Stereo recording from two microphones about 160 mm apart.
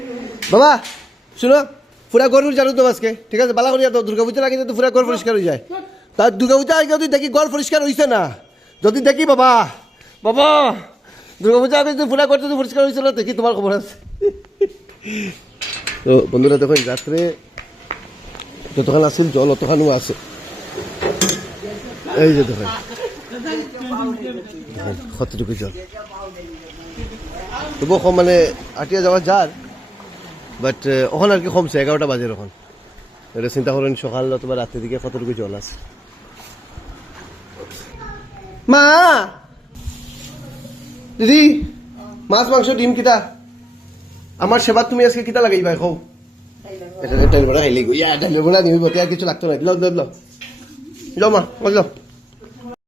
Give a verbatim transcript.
বাবা শুনো পুরা ঘর পরিষ্কার তো আজকে ঠিক আছে বালা করিয়া তো দুর্গা পূজার আগে তো পুরা ঘর পরিষ্কার হয়ে যায় তার দুর্গা পূজার আগে যদি দেখি ঘর পরিষ্কার হয়েছে না যদি দেখি বাবা বাবা দুর্গা পূজার আগে যদি পুরা ঘর যদি পরিষ্কার হয়েছে না দেখি তোমার খবর আছে। তো বন্ধুরা দেখো রাত্রে যতক্ষণ আসছিল জল অতখানও আছে এই যে দেখেন কতটুকু জল তবু মানে আটিয়া যাওয়া যার বাট ওখানে আর কি কমছে এগারোটা বাজে ওখান এটা চিন্তা করেন সকাল অথবা রাতের দিকে কতটুকু জল আছে। মা দিদি মাছ মাংস ডিম কিতা আমার সেবা তুমি আজকে কিতা লাগাই ভাই খাও এটা ডাইল বড়া খাইলে গো ইয়া ডাইল বড়া নিবি বতে আর কিছু লাগতো না ল ল ল ল মা ল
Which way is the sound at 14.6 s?
45° left (ahead or behind).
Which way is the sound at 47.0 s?
25° left (ahead or behind).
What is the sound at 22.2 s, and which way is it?
Speech, 15° left (ahead or behind).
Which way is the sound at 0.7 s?
Centre (ahead or behind).